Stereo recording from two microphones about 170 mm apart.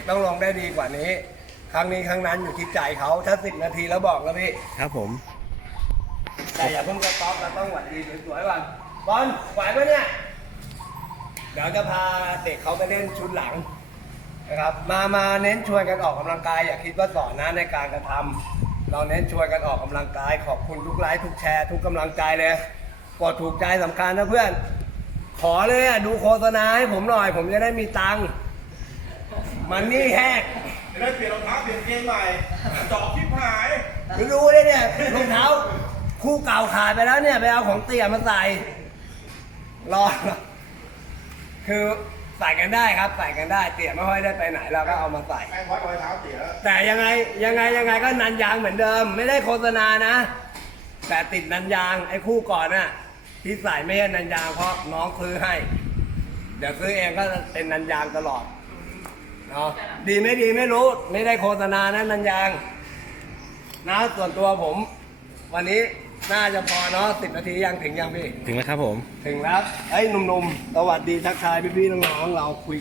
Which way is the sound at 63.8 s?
5° left (ahead or behind).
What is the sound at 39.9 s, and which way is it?
Speech, 5° left (ahead or behind).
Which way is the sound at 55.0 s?
5° left (ahead or behind).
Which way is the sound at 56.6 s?
5° left (ahead or behind).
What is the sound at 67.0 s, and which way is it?
A man's voice, 5° left (ahead or behind).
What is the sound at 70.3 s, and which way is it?
Speech, 20° left (ahead or behind).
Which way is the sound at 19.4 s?
15° right (ahead or behind).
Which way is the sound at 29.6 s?
5° left (ahead or behind).